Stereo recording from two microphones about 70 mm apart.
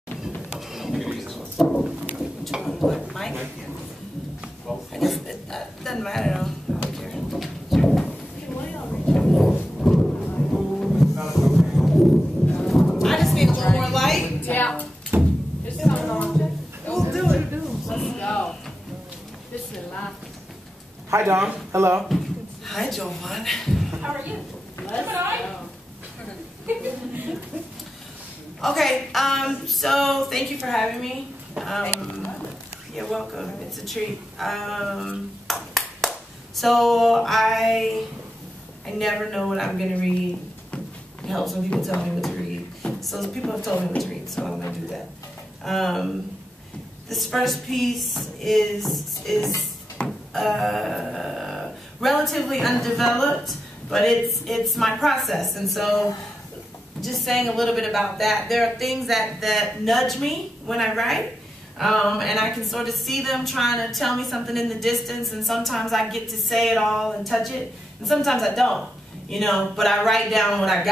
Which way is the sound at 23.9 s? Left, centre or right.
Centre.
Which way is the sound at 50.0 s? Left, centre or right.
Centre.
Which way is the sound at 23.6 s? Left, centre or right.
Centre.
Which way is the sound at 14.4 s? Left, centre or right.
Left.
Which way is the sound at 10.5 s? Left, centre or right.
Centre.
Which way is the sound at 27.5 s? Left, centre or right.
Right.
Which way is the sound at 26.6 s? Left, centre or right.
Right.